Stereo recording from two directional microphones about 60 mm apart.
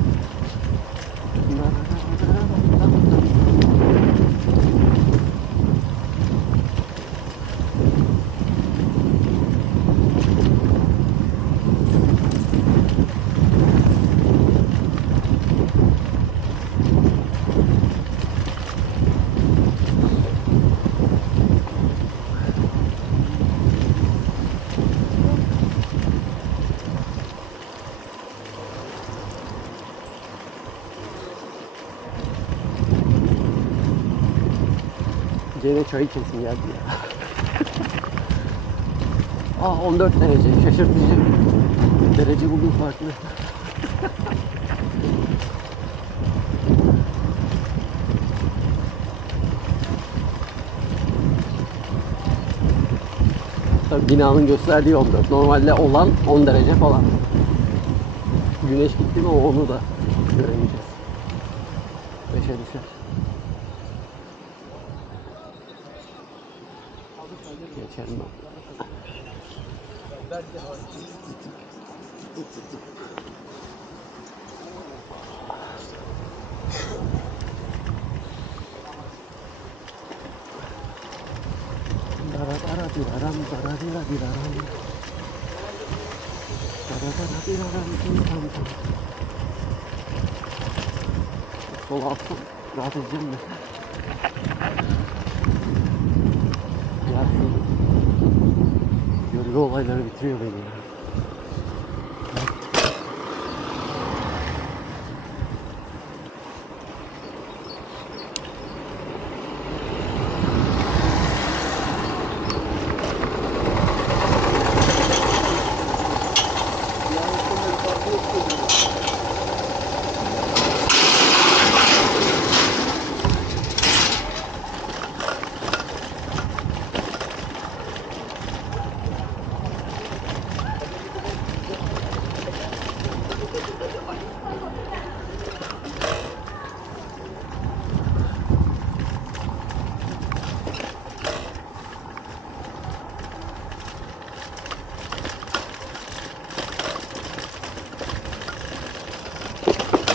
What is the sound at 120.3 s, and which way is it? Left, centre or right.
Sewing machine, left.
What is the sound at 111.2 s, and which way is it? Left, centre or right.
Vehicle, left.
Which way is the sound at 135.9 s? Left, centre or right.
Centre.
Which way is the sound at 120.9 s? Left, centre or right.
Left.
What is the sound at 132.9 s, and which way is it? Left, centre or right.
Vehicle, centre.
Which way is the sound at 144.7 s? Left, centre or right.
Centre.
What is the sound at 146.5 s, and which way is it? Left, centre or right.
Sewing machine, centre.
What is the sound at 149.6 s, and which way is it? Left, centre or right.
Splinter, centre.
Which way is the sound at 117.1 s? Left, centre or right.
Left.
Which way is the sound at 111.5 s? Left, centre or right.
Left.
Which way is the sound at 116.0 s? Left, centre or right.
Centre.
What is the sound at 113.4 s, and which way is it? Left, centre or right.
Vehicle, left.